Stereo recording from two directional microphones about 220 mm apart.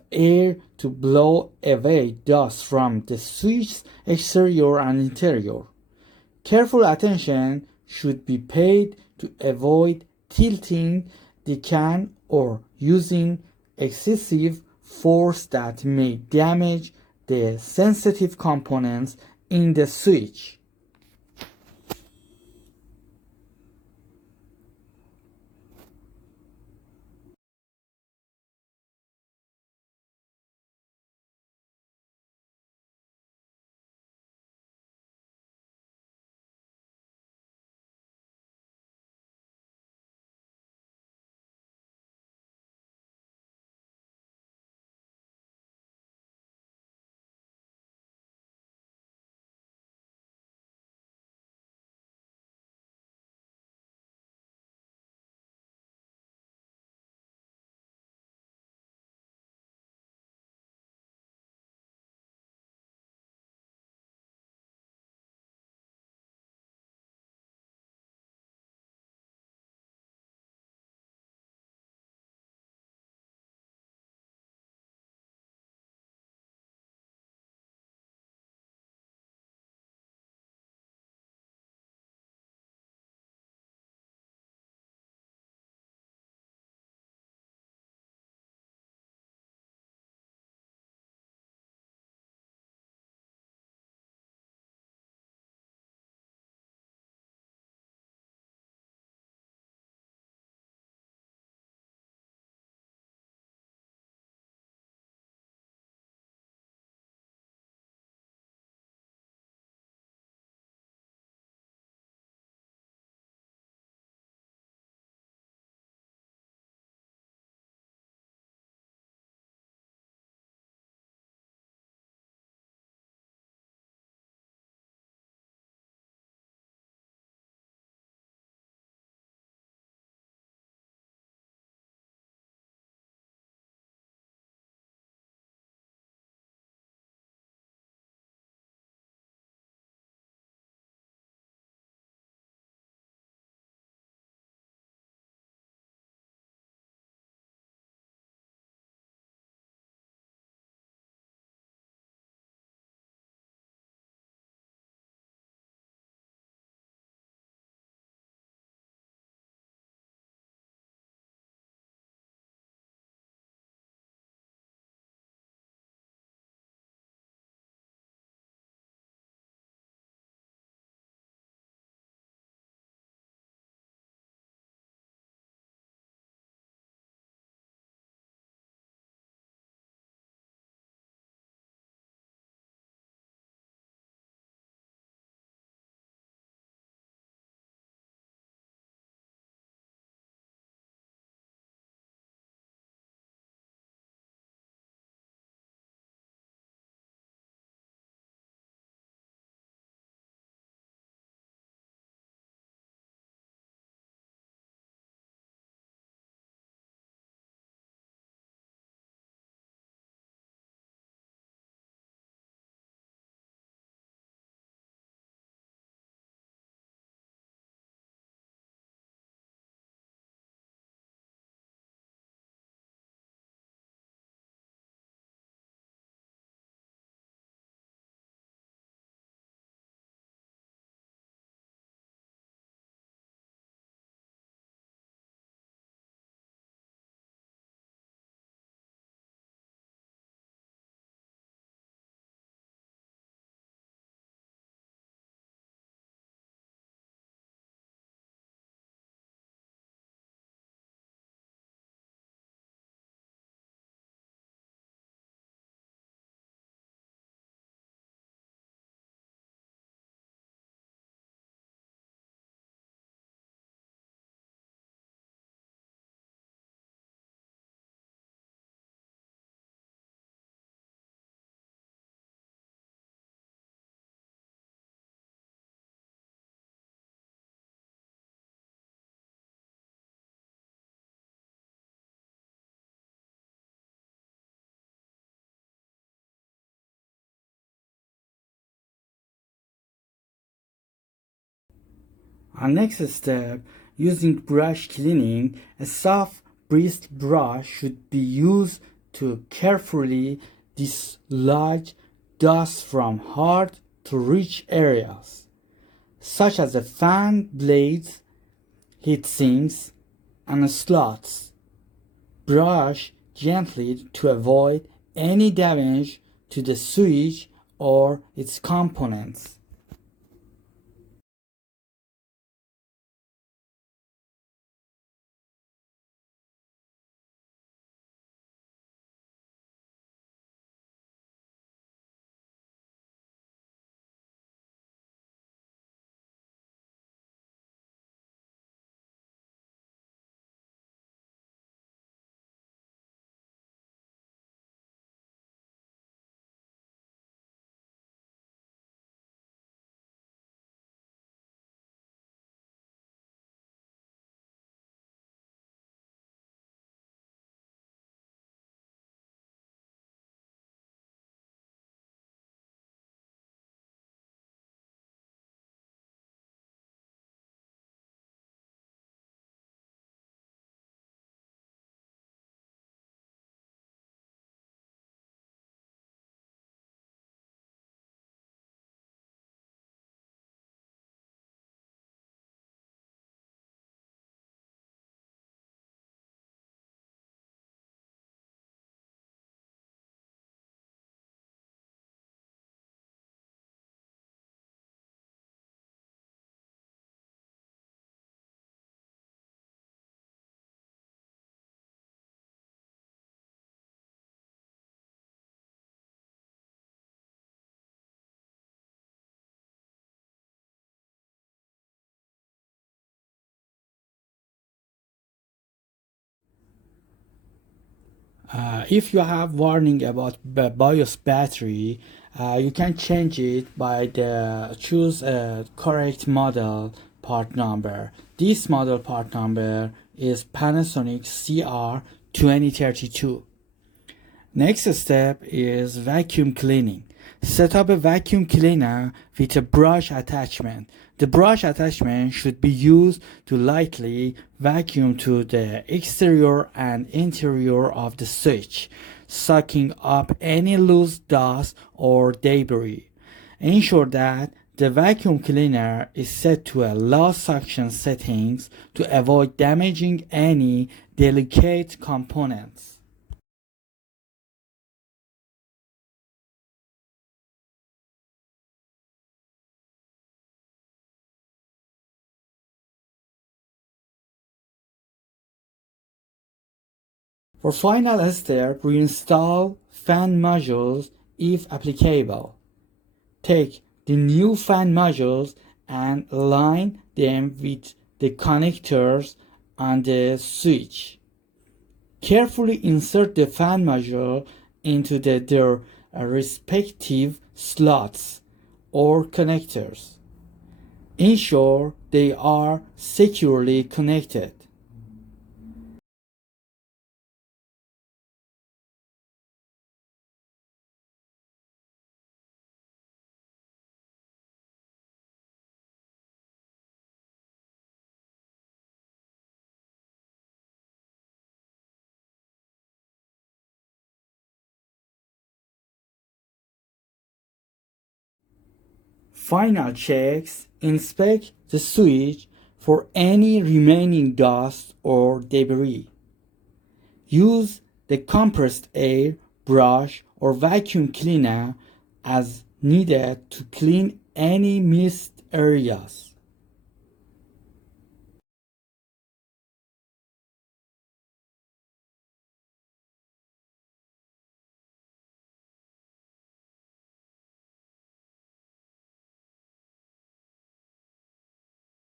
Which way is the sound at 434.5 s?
35° right (ahead or behind).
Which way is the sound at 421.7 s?
35° right (ahead or behind).